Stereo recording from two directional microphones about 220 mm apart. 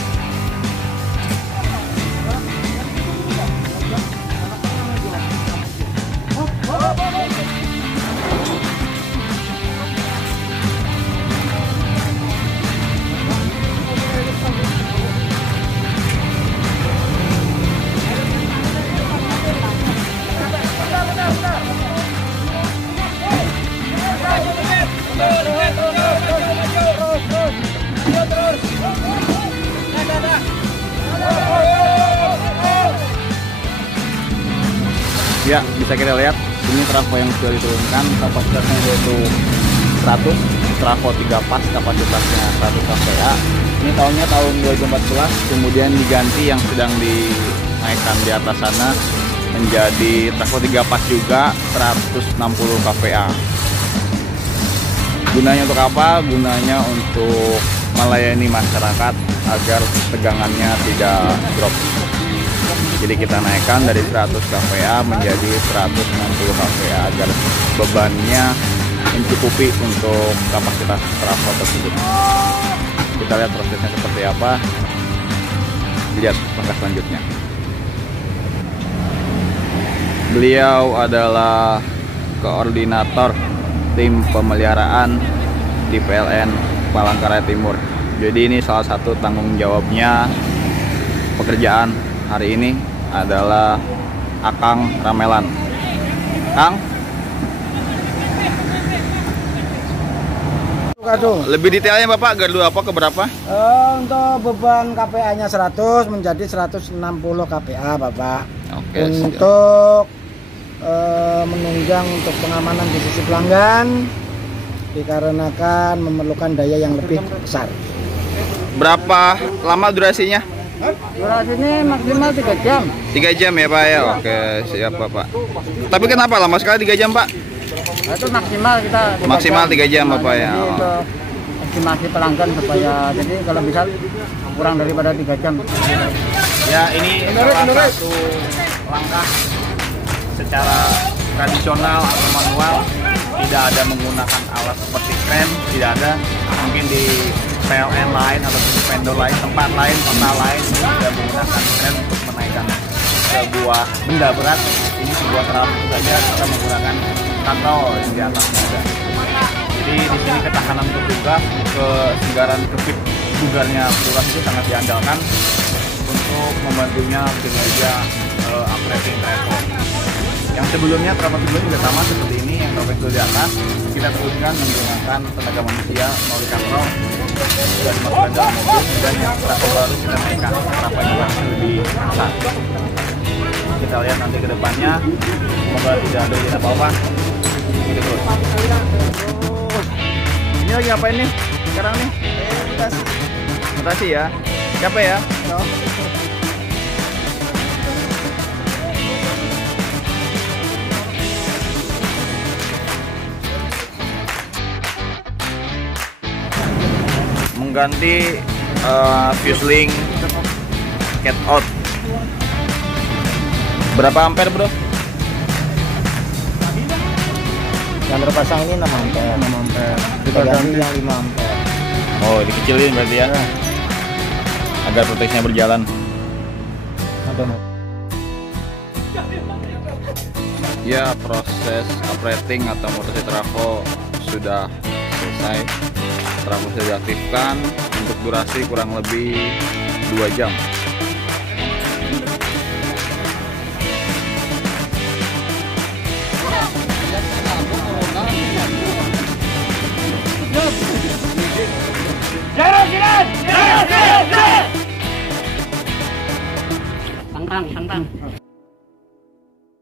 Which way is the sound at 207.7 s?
10° left (ahead or behind).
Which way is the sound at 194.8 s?
5° left (ahead or behind).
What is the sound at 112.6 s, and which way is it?
Speech, 10° left (ahead or behind).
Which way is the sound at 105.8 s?
15° left (ahead or behind).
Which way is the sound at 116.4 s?
20° left (ahead or behind).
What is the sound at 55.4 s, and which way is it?
Speech, 5° right (ahead or behind).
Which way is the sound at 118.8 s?
Centre (ahead or behind).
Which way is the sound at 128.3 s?
5° left (ahead or behind).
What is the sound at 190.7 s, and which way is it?
Speech, 15° left (ahead or behind).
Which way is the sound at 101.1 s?
5° left (ahead or behind).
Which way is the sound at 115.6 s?
5° left (ahead or behind).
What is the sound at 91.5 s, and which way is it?
Speech, 5° right (ahead or behind).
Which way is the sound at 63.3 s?
5° right (ahead or behind).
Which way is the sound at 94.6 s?
5° right (ahead or behind).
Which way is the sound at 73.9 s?
5° right (ahead or behind).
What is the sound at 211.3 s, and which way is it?
Speech, 10° left (ahead or behind).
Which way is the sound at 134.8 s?
15° left (ahead or behind).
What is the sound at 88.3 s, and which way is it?
Speech, 5° right (ahead or behind).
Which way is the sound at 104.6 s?
15° left (ahead or behind).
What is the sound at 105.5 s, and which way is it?
Speech, centre (ahead or behind).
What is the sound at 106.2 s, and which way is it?
Speech, centre (ahead or behind).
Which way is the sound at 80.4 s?
5° right (ahead or behind).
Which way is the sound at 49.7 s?
5° right (ahead or behind).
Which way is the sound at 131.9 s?
5° left (ahead or behind).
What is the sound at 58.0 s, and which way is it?
Speech, 5° right (ahead or behind).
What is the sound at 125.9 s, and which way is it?
Speech, centre (ahead or behind).